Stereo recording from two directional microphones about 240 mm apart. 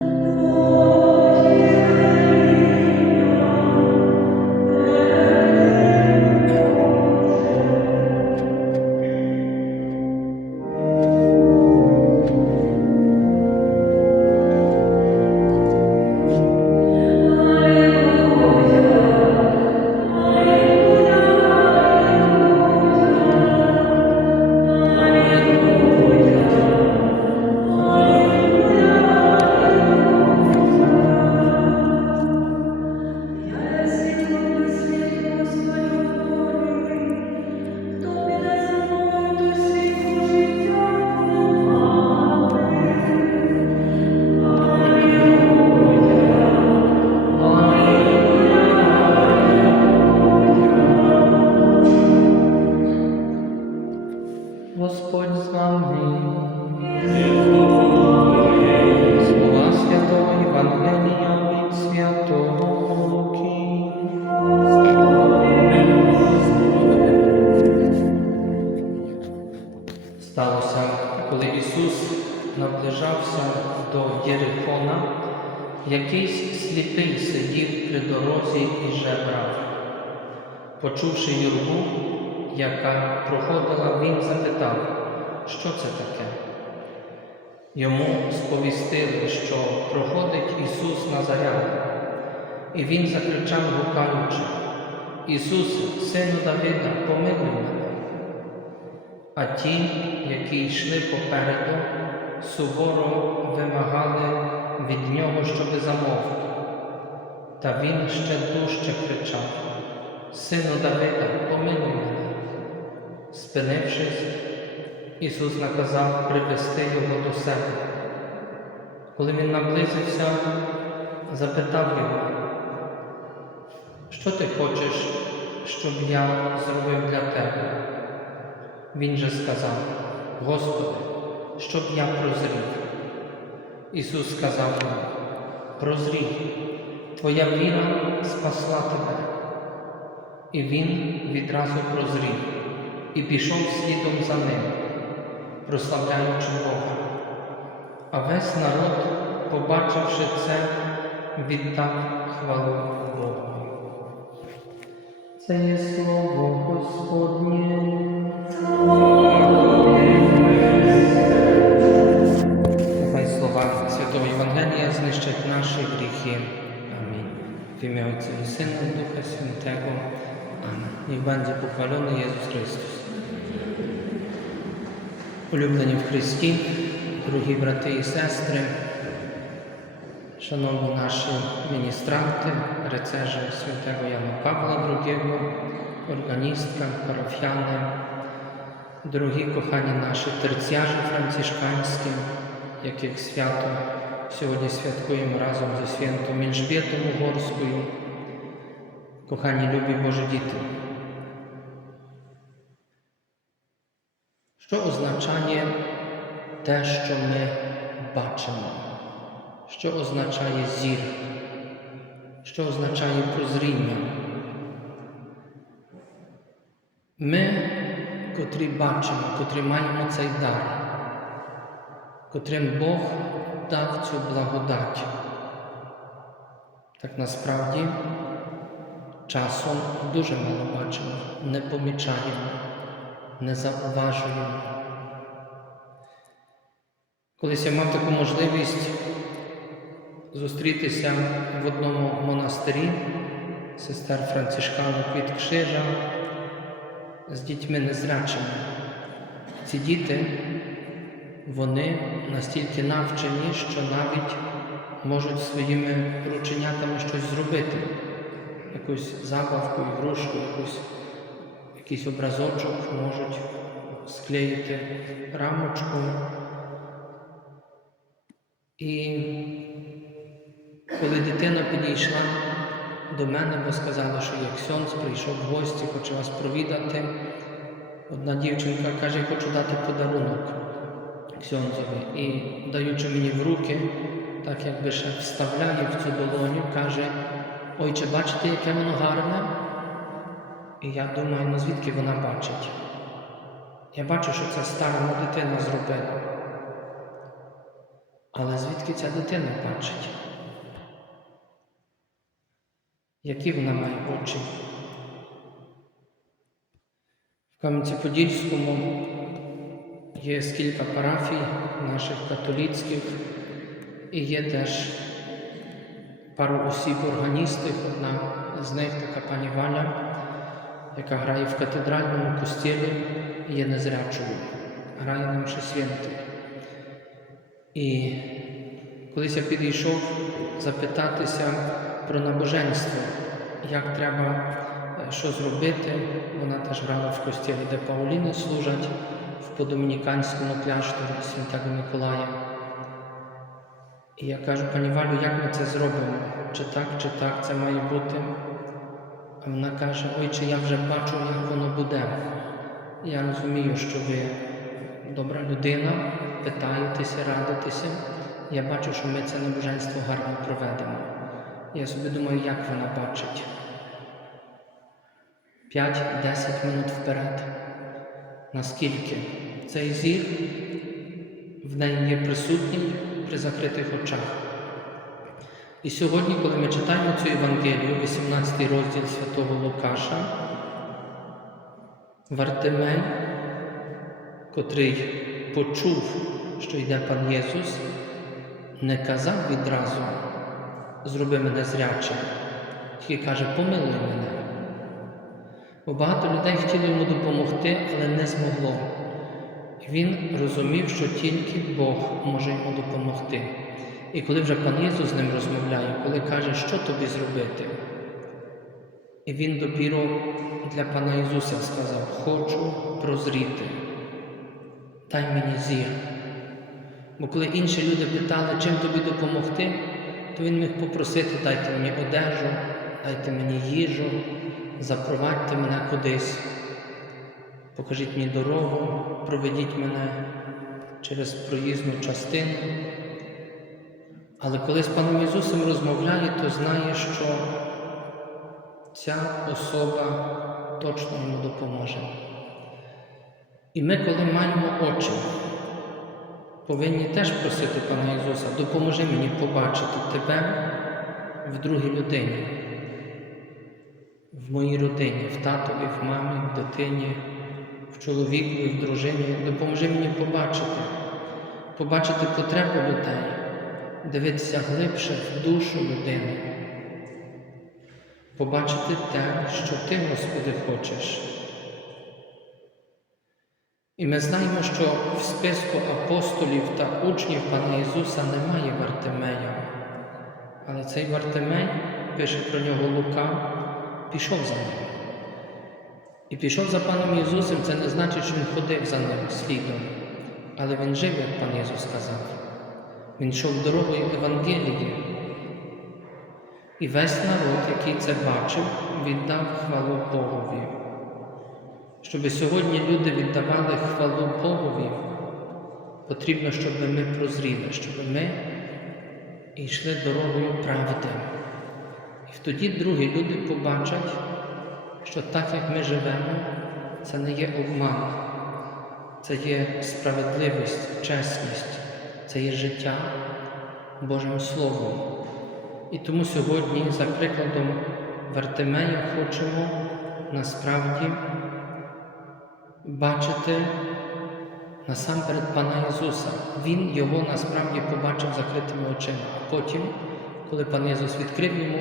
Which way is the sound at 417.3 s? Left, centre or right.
Left.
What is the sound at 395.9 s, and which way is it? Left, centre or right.
A man's voice, left.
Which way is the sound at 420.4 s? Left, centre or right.
Left.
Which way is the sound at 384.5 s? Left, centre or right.
Left.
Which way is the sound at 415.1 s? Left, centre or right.
Left.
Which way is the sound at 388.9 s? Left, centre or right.
Left.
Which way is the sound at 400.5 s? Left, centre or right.
Left.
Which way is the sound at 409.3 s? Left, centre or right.
Left.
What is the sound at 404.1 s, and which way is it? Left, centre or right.
A man's voice, left.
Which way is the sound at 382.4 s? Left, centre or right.
Left.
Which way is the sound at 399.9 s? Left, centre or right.
Left.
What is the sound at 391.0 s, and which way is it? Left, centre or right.
A man's voice, left.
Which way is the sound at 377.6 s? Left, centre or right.
Left.